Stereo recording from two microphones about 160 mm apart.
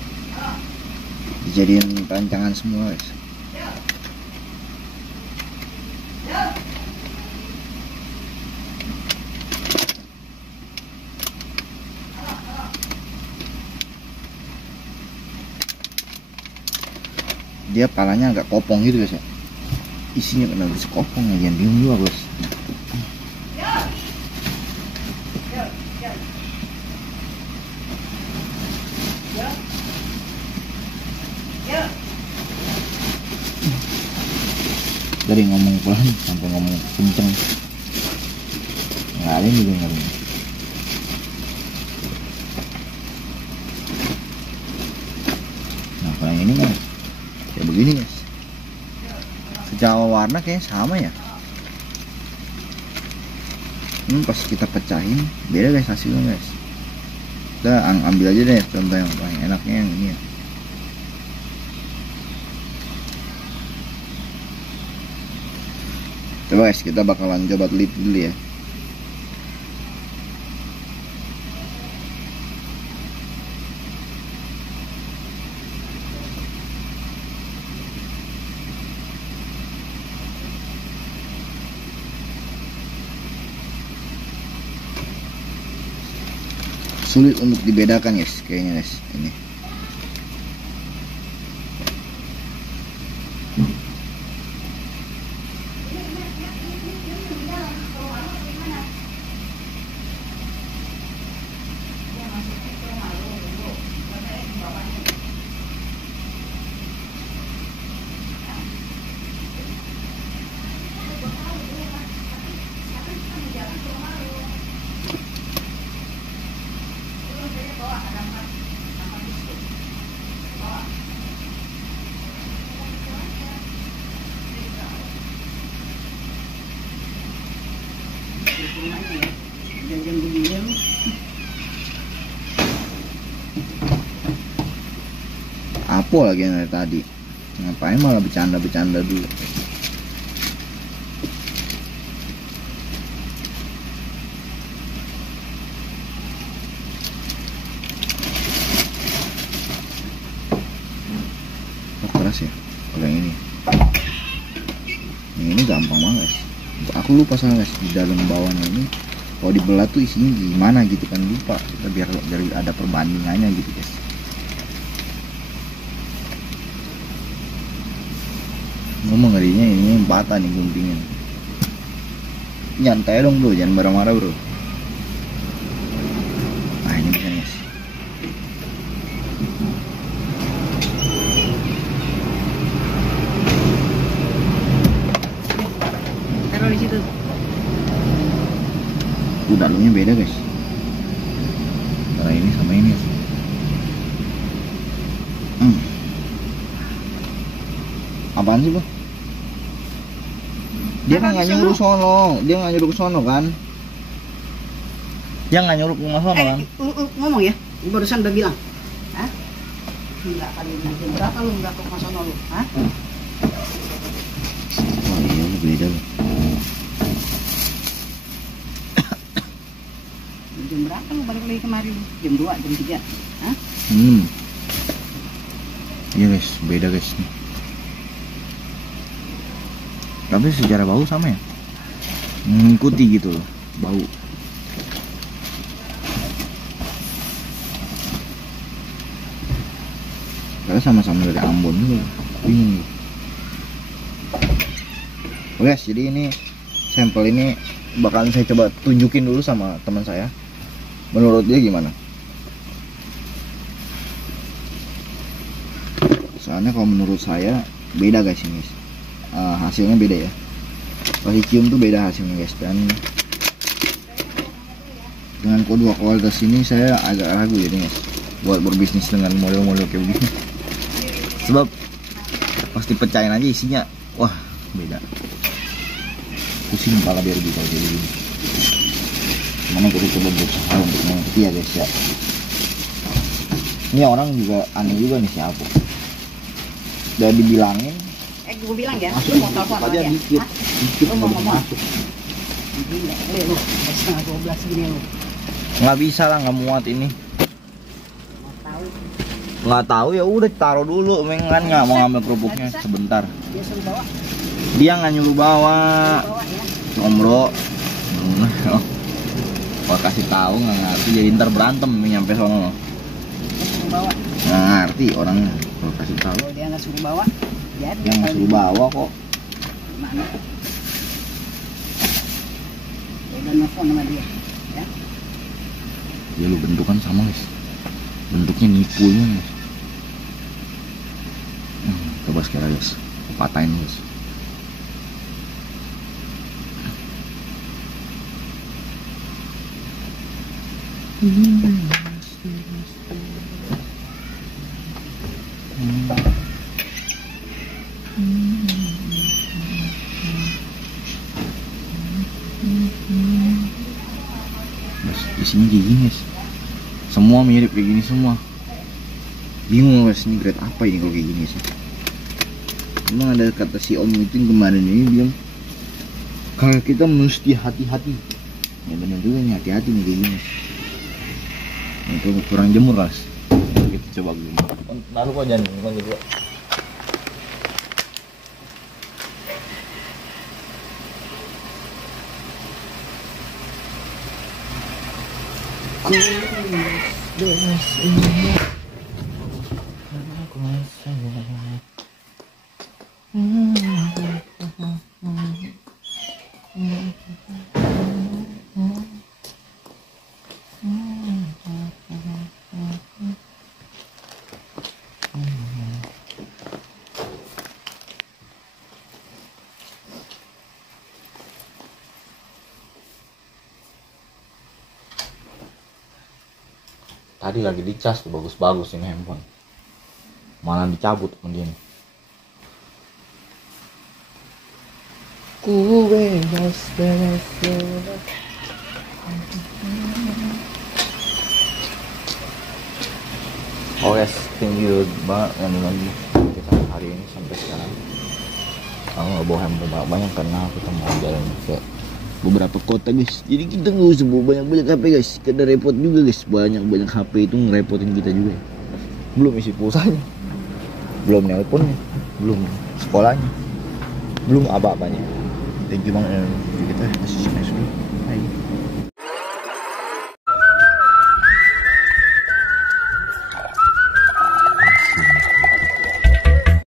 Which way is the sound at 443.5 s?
90° right.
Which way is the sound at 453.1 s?
5° left (ahead or behind).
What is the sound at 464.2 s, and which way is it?
Whistle, centre (ahead or behind).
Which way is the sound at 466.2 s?
Centre (ahead or behind).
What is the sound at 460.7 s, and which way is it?
Whistling, centre (ahead or behind).